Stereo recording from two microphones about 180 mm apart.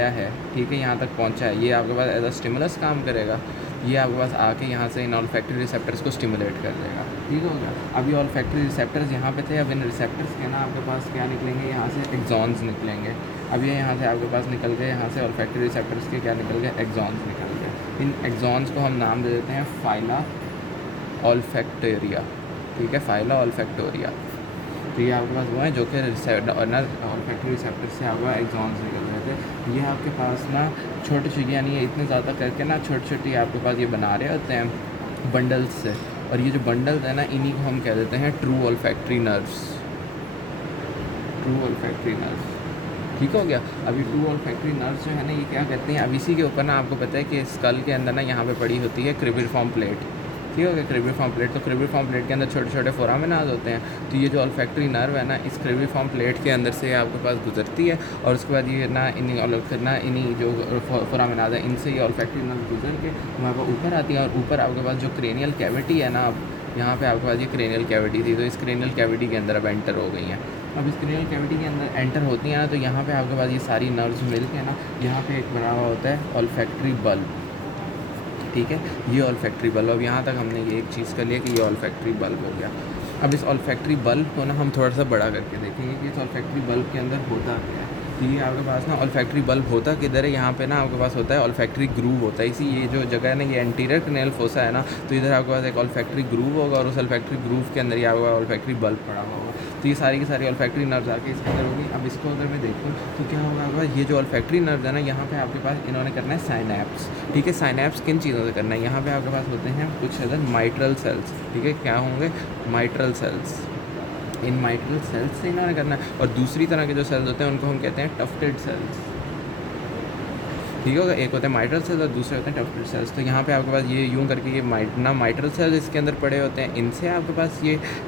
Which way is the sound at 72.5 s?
55° left (ahead or behind).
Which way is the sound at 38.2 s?
65° left (ahead or behind).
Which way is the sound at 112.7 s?
70° left (ahead or behind).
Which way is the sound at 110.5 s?
60° left (ahead or behind).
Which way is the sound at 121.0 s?
70° left (ahead or behind).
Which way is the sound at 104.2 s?
65° left (ahead or behind).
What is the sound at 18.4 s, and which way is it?
Speech, 60° left (ahead or behind).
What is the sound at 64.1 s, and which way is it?
Speech, 55° left (ahead or behind).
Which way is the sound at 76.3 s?
50° left (ahead or behind).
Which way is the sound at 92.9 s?
60° left (ahead or behind).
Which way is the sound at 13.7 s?
55° left (ahead or behind).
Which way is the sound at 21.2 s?
55° left (ahead or behind).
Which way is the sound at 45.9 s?
60° left (ahead or behind).